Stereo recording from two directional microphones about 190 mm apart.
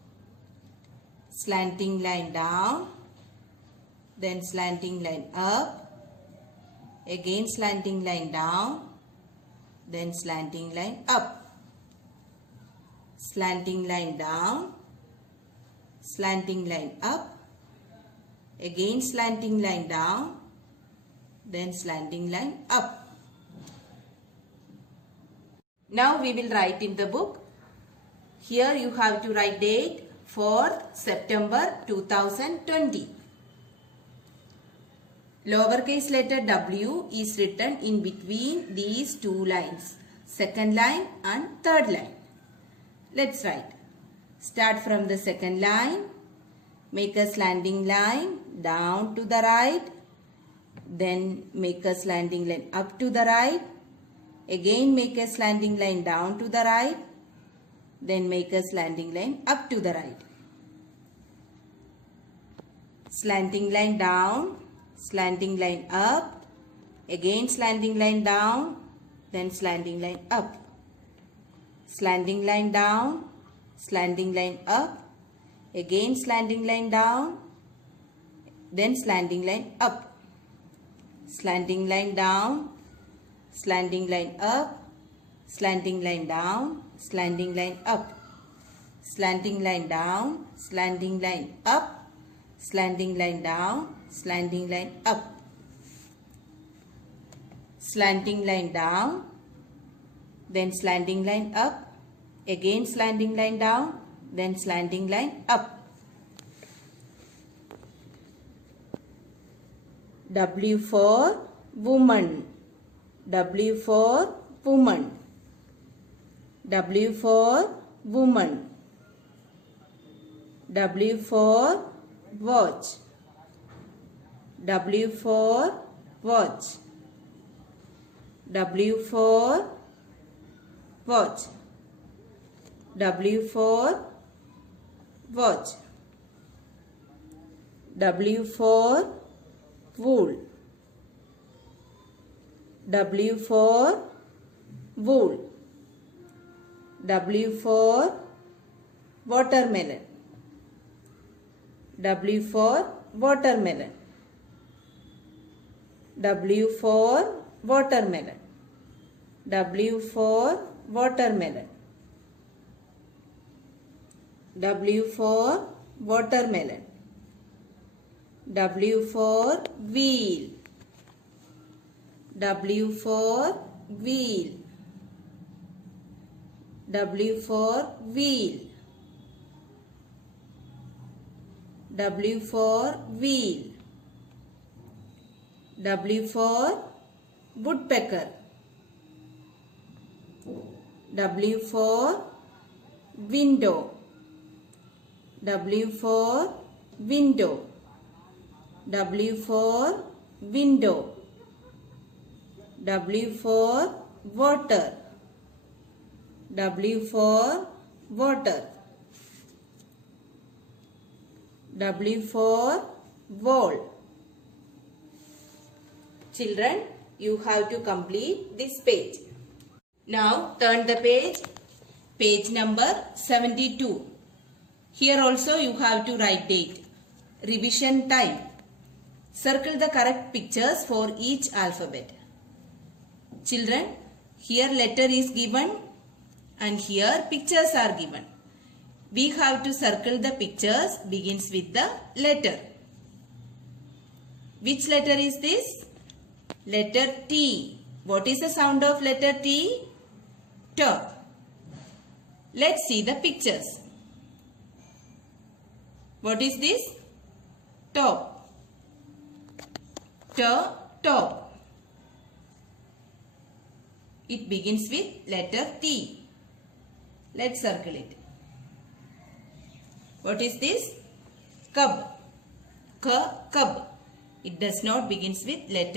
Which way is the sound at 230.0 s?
60° right (ahead or behind).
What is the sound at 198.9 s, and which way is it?
A woman's voice, 60° right (ahead or behind).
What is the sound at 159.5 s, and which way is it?
A woman's voice, 65° right (ahead or behind).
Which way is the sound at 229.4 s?
55° right (ahead or behind).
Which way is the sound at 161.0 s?
65° right (ahead or behind).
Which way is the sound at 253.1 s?
55° right (ahead or behind).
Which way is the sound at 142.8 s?
65° right (ahead or behind).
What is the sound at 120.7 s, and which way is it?
A woman's voice, 60° right (ahead or behind).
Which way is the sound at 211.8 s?
60° right (ahead or behind).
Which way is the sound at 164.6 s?
60° right (ahead or behind).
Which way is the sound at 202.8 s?
60° right (ahead or behind).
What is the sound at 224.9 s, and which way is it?
A woman's voice, 65° right (ahead or behind).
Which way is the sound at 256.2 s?
55° right (ahead or behind).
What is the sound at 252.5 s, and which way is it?
A woman's voice, 55° right (ahead or behind).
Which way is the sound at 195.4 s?
55° right (ahead or behind).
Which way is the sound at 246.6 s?
55° right (ahead or behind).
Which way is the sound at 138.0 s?
65° right (ahead or behind).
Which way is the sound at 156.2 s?
65° right (ahead or behind).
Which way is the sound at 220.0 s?
70° right (ahead or behind).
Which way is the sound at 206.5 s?
60° right (ahead or behind).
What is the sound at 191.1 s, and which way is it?
A woman's voice, 60° right (ahead or behind).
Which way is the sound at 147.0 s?
65° right (ahead or behind).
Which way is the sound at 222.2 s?
55° right (ahead or behind).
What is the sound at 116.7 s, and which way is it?
A woman's voice, 65° right (ahead or behind).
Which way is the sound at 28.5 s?
55° right (ahead or behind).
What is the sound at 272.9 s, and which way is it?
A woman's voice, 60° right (ahead or behind).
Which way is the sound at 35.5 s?
60° right (ahead or behind).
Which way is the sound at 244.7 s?
60° right (ahead or behind).